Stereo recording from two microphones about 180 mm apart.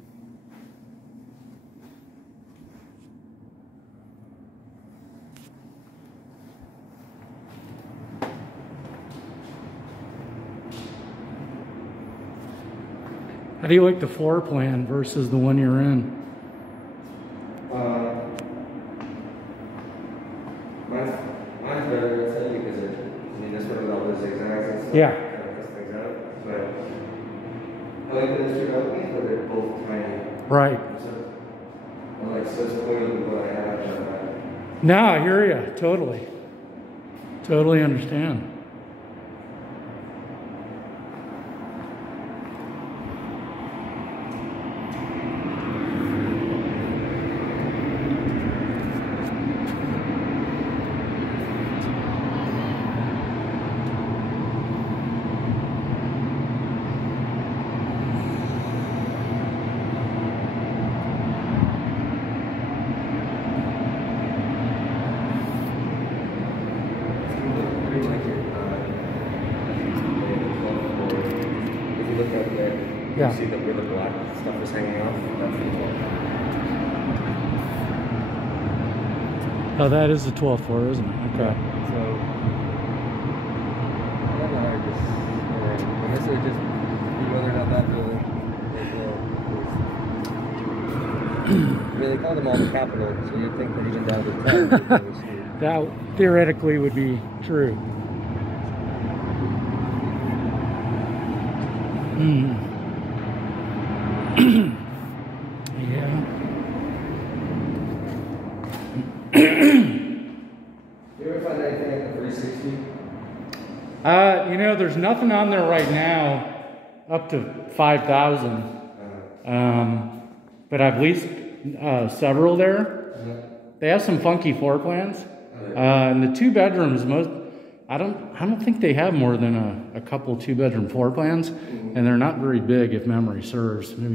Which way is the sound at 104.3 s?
45° right (ahead or behind).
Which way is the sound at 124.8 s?
10° right (ahead or behind).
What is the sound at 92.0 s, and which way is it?
Speech, 75° right (ahead or behind).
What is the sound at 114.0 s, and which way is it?
A man's voice, 15° right (ahead or behind).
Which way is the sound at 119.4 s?
10° right (ahead or behind).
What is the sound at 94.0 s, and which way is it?
A man's voice, 30° right (ahead or behind).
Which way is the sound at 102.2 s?
50° right (ahead or behind).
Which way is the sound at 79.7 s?
35° right (ahead or behind).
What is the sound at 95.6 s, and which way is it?
Speech, centre (ahead or behind).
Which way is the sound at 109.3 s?
15° right (ahead or behind).